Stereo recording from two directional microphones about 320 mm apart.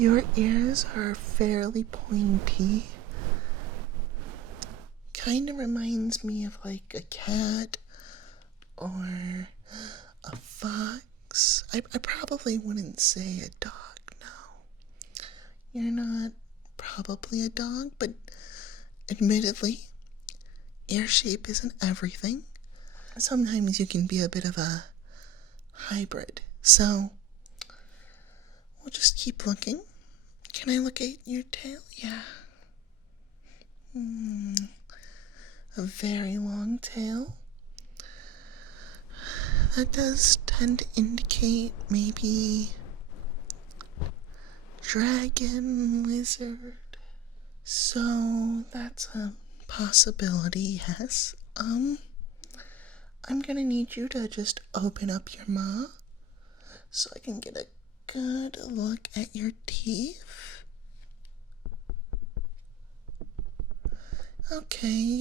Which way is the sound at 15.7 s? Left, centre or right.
Centre.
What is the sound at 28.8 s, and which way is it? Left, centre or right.
Speech, left.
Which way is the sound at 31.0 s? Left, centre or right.
Left.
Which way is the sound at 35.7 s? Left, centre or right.
Left.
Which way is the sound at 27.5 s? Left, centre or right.
Centre.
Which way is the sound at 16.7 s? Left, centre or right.
Left.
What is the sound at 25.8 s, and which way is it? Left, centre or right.
Speech, right.